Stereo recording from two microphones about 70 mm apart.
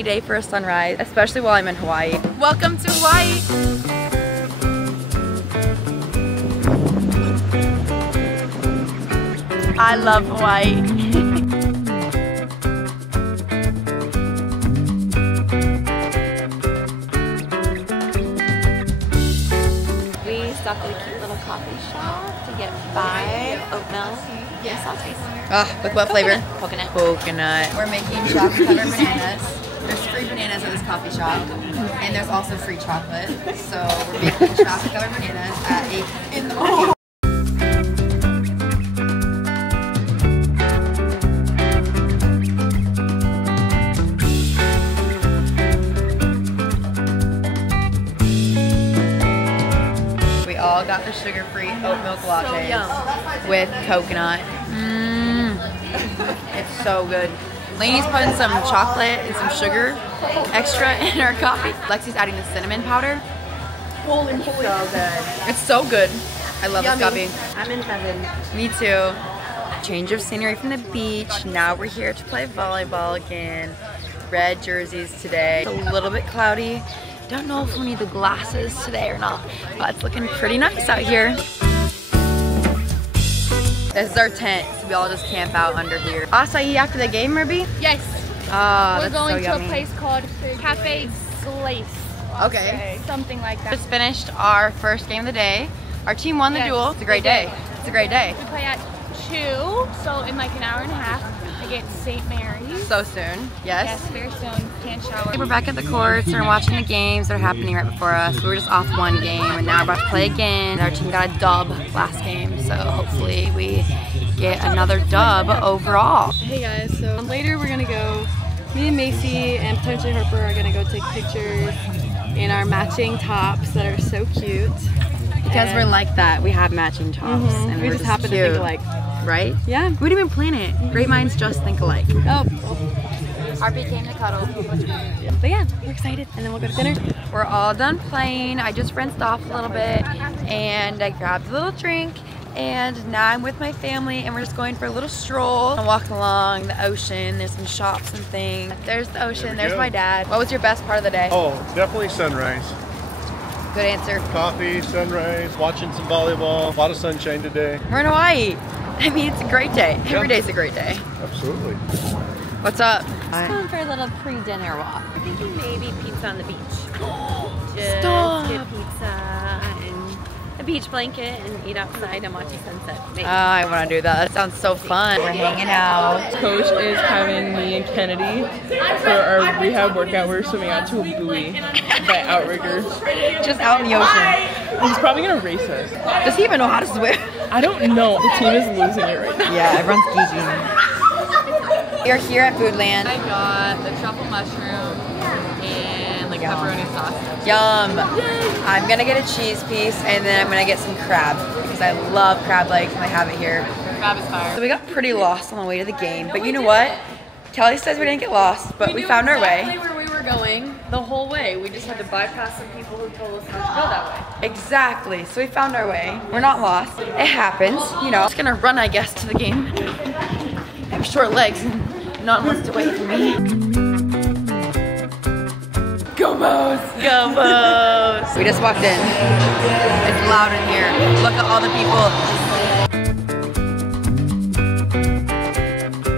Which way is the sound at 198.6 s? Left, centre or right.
Centre.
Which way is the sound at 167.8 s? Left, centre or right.
Right.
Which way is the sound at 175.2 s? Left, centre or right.
Centre.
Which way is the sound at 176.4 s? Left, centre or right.
Centre.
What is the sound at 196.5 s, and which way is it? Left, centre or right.
Speech, centre.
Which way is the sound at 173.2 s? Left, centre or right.
Centre.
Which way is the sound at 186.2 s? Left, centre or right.
Centre.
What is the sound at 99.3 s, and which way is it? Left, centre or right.
Speech, centre.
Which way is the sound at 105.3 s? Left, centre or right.
Centre.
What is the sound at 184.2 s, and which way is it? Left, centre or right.
Speech, centre.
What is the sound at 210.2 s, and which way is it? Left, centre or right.
A woman's voice, left.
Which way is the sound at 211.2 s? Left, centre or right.
Centre.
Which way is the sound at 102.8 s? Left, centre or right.
Centre.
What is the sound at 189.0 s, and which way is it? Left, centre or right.
Chatter, right.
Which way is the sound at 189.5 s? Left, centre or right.
Centre.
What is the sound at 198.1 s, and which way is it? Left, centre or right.
Speech, centre.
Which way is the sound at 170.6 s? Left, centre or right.
Centre.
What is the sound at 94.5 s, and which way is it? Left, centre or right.
Speech, centre.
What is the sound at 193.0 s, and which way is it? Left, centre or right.
Speech, centre.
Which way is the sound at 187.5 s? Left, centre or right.
Centre.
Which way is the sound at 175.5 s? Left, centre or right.
Centre.